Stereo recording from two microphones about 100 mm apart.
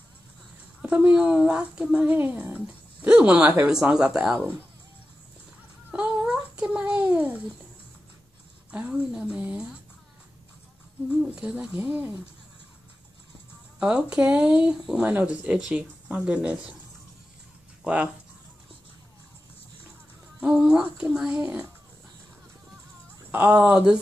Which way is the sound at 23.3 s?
25° right (ahead or behind).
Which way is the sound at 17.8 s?
15° right (ahead or behind).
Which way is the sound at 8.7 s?
10° right (ahead or behind).